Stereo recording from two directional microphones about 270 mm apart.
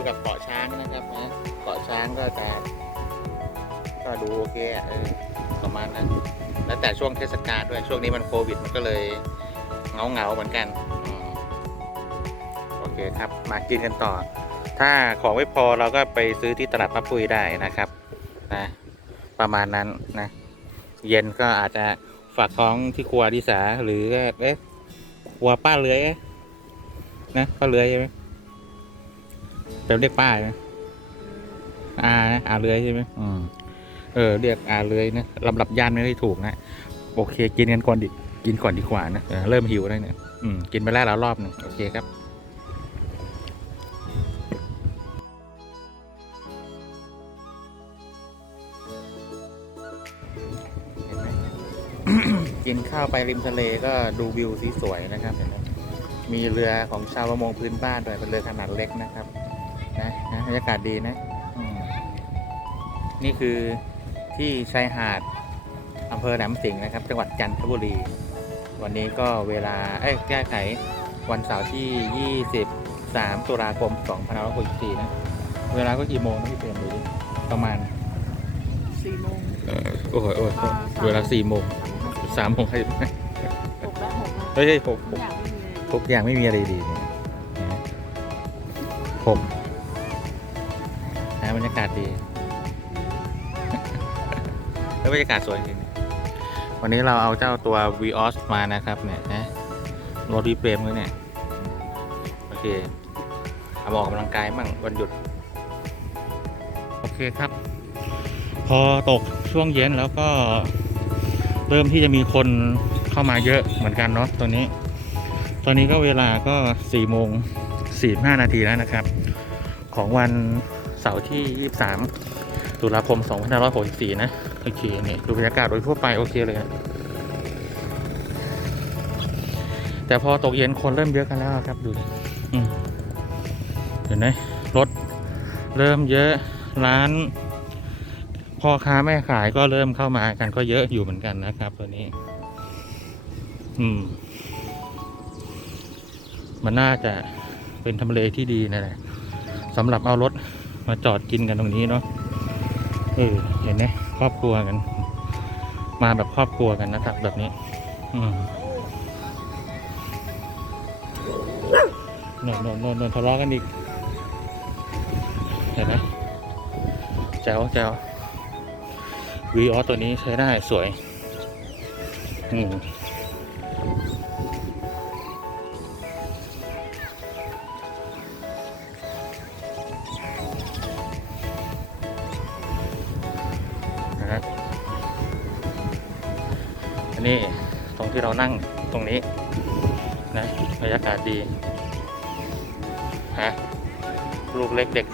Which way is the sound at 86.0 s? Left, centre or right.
Centre.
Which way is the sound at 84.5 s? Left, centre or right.
Centre.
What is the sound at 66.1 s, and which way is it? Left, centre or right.
Speech, centre.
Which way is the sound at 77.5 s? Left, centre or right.
Centre.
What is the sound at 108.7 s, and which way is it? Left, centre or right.
Speech, right.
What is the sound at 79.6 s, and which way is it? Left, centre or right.
Speech, centre.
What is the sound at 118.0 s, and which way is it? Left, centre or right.
Speech, centre.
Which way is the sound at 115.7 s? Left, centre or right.
Right.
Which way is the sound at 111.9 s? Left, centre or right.
Right.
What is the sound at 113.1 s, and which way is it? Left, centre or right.
Speech, centre.